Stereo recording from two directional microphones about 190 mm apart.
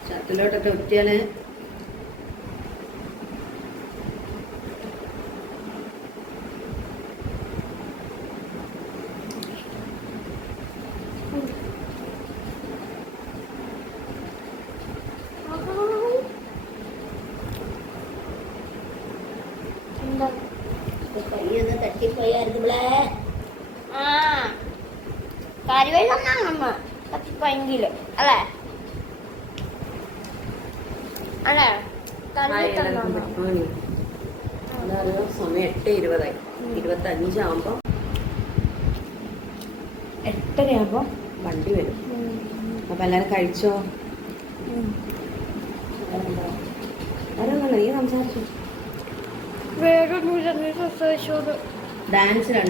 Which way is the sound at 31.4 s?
20° left (ahead or behind).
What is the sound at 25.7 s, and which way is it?
A woman's voice, centre (ahead or behind).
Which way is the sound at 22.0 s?
40° right (ahead or behind).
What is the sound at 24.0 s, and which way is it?
Sheep, centre (ahead or behind).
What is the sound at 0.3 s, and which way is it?
Speech, 45° right (ahead or behind).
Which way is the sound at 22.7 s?
25° right (ahead or behind).